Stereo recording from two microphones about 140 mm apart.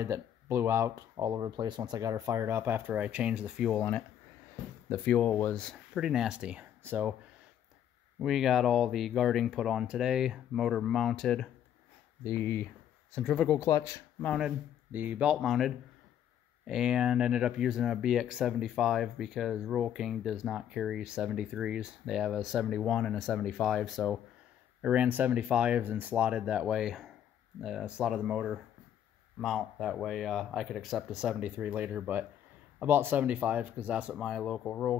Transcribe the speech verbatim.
that blew out all over the place once I got her fired up after I changed the fuel in it. The fuel was pretty nasty. So we got all the guarding put on today, motor mounted, the centrifugal clutch mounted, the belt mounted, and ended up using a B X seventy-five because Rural King does not carry seventy-threes. They have a seventy-one and a seventy-five, so I ran seventy-fives and slotted that way, uh, slotted the motor mount that way. Uh, I could accept a seventy-three later, but I bought seventy-fives because that's what my local Rural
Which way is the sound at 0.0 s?
20° right (ahead or behind).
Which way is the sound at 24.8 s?
10° right (ahead or behind).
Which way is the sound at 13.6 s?
25° left (ahead or behind).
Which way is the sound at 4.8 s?
10° left (ahead or behind).